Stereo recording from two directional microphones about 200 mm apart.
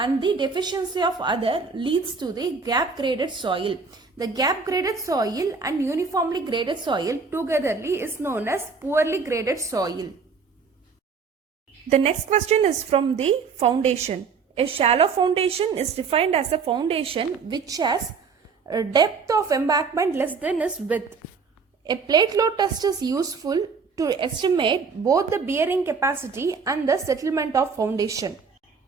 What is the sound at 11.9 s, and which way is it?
A woman's voice, 35° right (ahead or behind).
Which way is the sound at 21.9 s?
20° right (ahead or behind).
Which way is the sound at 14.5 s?
30° right (ahead or behind).